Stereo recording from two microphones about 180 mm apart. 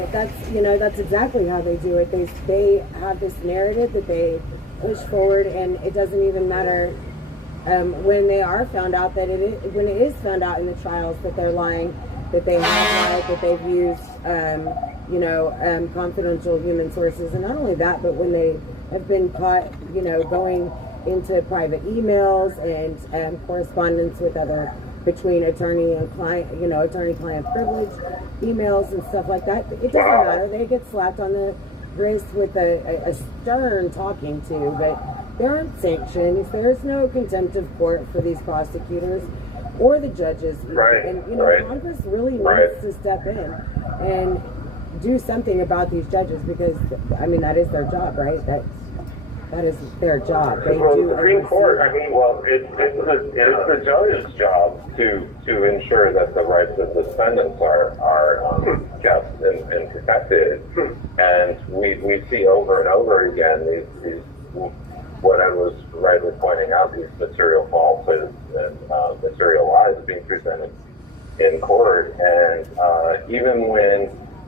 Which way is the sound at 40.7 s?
30° left (ahead or behind).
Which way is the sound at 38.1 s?
30° left (ahead or behind).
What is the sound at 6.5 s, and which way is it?
Speech, 30° left (ahead or behind).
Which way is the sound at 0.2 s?
35° left (ahead or behind).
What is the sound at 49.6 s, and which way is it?
Speech, 30° left (ahead or behind).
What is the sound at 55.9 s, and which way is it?
A man's voice, 30° left (ahead or behind).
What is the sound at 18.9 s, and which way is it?
Speech, 30° left (ahead or behind).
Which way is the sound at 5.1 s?
30° left (ahead or behind).